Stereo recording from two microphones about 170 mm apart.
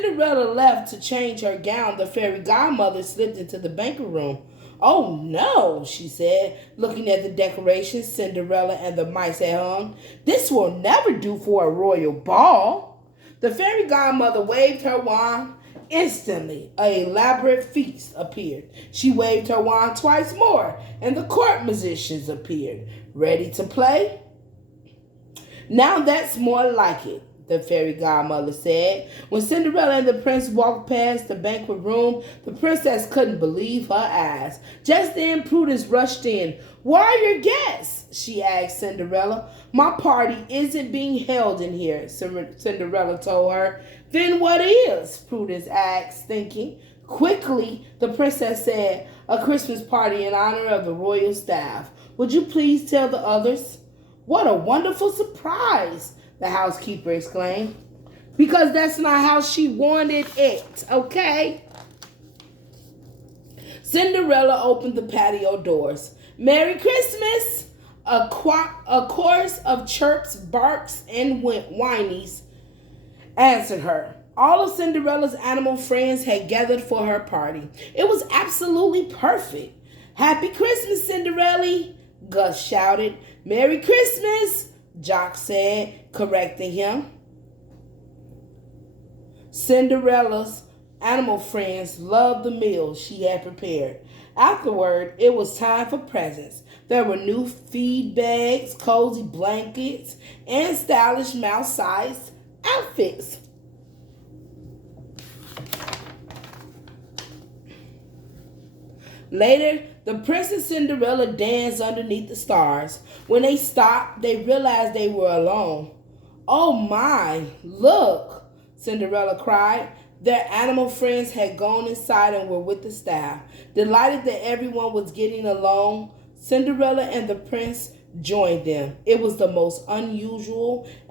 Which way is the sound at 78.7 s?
30° right (ahead or behind).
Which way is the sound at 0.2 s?
35° right (ahead or behind).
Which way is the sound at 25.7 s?
25° right (ahead or behind).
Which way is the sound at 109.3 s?
40° right (ahead or behind).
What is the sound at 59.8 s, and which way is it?
Speech, 55° right (ahead or behind).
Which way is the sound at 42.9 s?
40° right (ahead or behind).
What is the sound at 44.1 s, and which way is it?
Speech, 35° right (ahead or behind).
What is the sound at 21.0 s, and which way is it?
Speech, 30° right (ahead or behind).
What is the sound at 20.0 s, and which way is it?
A woman's voice, 45° right (ahead or behind).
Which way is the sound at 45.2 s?
15° right (ahead or behind).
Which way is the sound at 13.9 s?
55° right (ahead or behind).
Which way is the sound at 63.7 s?
30° right (ahead or behind).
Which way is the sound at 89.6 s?
30° right (ahead or behind).